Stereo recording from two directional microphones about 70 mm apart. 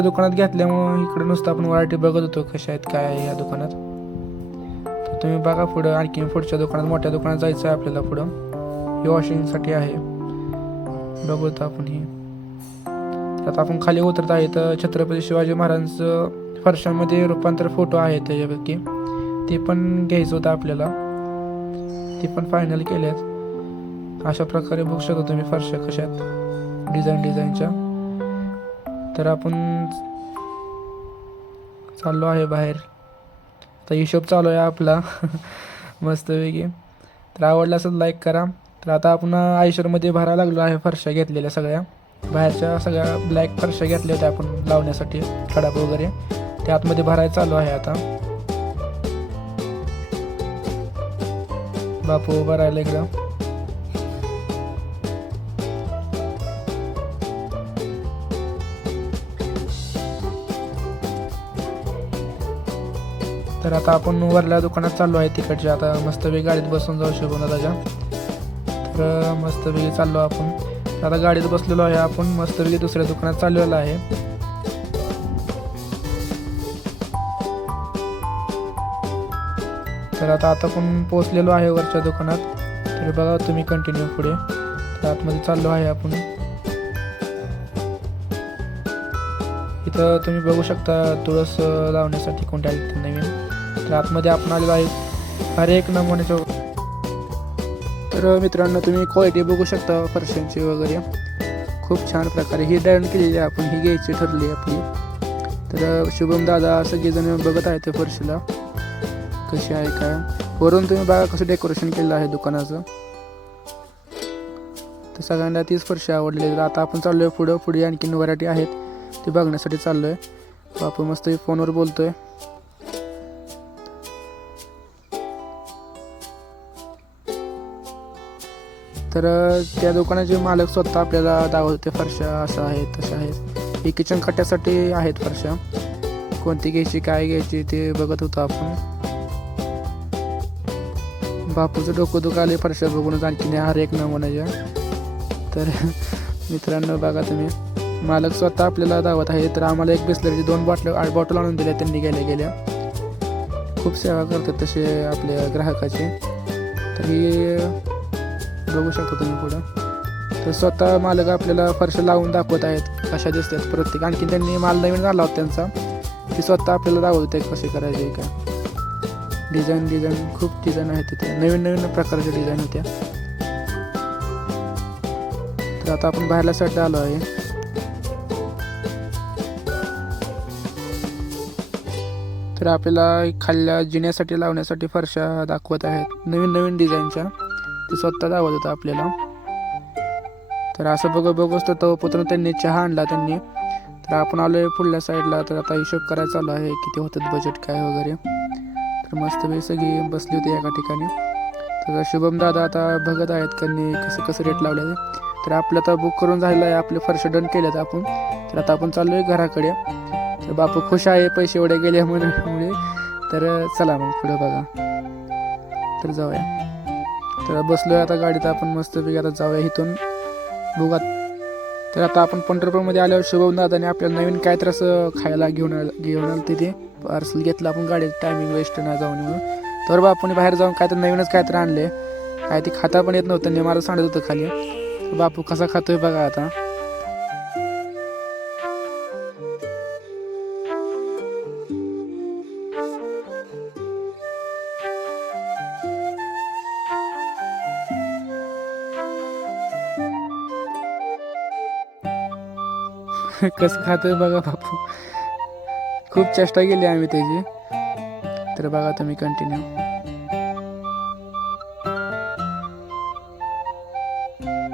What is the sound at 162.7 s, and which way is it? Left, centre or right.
Speech, centre.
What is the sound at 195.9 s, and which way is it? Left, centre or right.
Speech, centre.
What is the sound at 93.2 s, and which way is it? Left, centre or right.
Music, centre.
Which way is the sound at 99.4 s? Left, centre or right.
Centre.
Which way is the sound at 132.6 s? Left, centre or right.
Right.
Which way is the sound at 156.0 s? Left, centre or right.
Centre.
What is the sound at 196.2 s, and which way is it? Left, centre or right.
Speech, right.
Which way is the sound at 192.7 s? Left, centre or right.
Right.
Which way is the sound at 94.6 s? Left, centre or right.
Right.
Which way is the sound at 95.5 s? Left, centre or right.
Right.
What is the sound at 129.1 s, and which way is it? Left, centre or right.
Speech, right.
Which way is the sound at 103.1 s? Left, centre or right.
Right.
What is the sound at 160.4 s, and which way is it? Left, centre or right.
Speech, right.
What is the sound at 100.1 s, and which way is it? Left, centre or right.
Speech, right.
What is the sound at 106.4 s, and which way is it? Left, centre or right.
Speech, right.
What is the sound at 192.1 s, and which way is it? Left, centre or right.
Speech, centre.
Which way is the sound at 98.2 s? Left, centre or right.
Right.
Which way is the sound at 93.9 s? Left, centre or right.
Right.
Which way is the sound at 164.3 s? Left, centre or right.
Centre.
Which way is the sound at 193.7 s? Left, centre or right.
Right.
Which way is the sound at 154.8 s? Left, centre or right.
Right.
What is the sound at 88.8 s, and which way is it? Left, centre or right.
Music, centre.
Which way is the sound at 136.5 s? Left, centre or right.
Right.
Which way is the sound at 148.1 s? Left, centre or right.
Right.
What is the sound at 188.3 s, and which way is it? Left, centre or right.
Speech, right.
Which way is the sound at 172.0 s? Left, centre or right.
Right.